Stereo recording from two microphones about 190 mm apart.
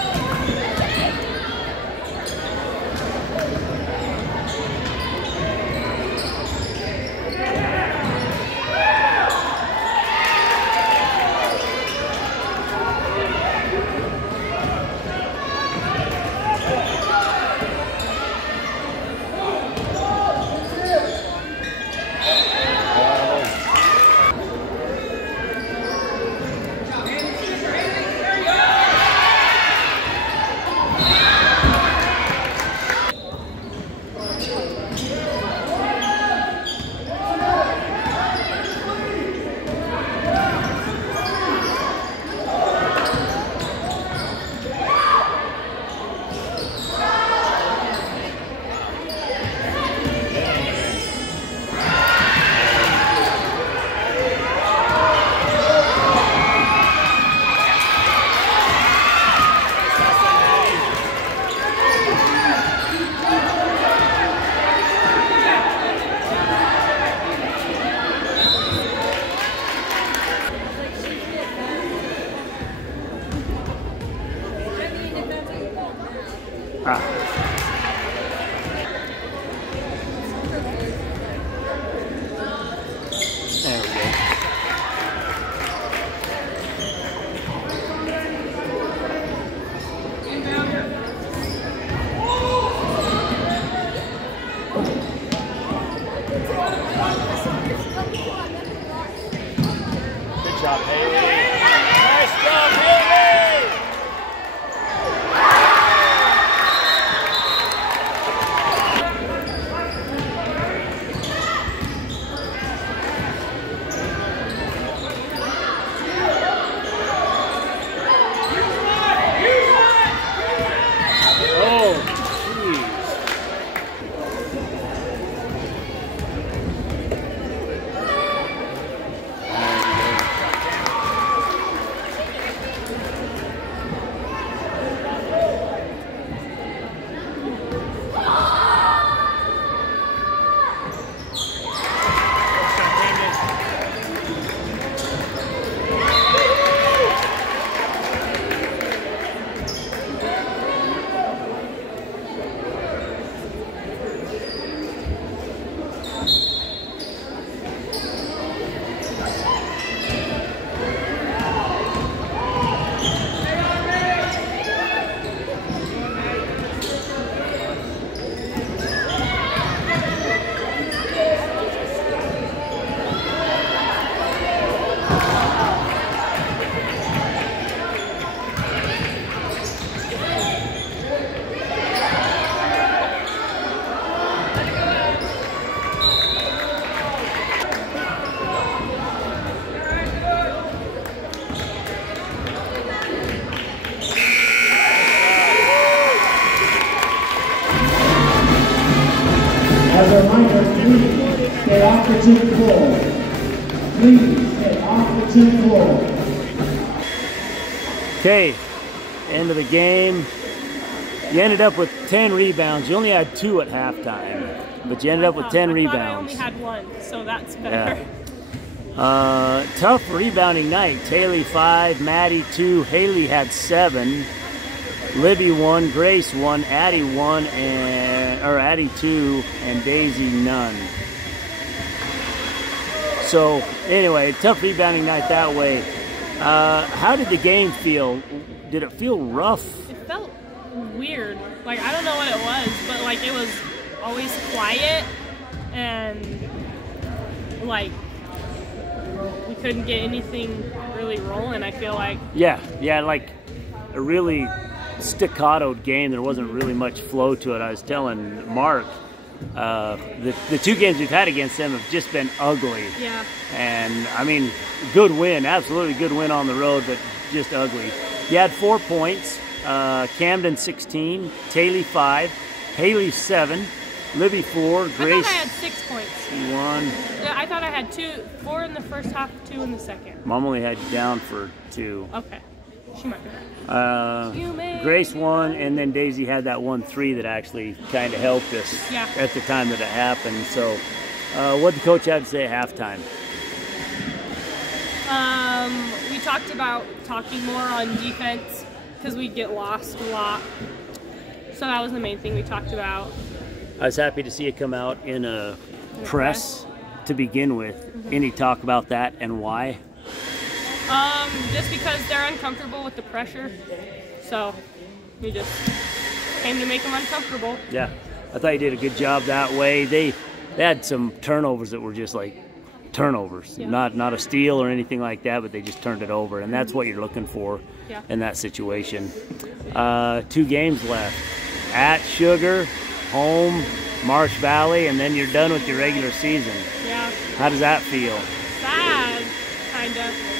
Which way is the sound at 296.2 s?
Centre (ahead or behind).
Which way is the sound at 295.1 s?
Centre (ahead or behind).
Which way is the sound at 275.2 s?
Centre (ahead or behind).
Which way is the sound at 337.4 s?
5° right (ahead or behind).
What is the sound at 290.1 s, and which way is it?
Speech, 15° right (ahead or behind).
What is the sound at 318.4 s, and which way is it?
Speech, centre (ahead or behind).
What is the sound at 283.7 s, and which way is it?
Speech, 15° right (ahead or behind).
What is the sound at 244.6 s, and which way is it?
Speech, centre (ahead or behind).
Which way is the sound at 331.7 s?
5° right (ahead or behind).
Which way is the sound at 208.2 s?
15° right (ahead or behind).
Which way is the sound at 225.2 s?
20° right (ahead or behind).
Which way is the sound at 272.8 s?
10° right (ahead or behind).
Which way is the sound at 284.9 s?
20° right (ahead or behind).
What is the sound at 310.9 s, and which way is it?
Speech, centre (ahead or behind).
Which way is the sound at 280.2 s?
15° right (ahead or behind).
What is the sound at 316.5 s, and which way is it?
Speech, centre (ahead or behind).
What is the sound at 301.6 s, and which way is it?
Speech, centre (ahead or behind).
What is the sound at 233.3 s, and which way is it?
Speech, 20° right (ahead or behind).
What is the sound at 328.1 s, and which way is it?
Speech, centre (ahead or behind).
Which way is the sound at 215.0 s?
20° right (ahead or behind).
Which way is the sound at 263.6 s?
10° right (ahead or behind).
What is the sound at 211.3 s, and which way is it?
Speech, 15° right (ahead or behind).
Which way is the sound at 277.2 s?
Centre (ahead or behind).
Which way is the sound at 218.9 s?
20° right (ahead or behind).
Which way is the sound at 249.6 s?
Centre (ahead or behind).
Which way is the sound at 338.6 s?
Centre (ahead or behind).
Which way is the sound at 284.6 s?
Centre (ahead or behind).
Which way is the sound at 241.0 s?
Centre (ahead or behind).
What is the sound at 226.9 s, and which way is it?
Speech, 20° right (ahead or behind).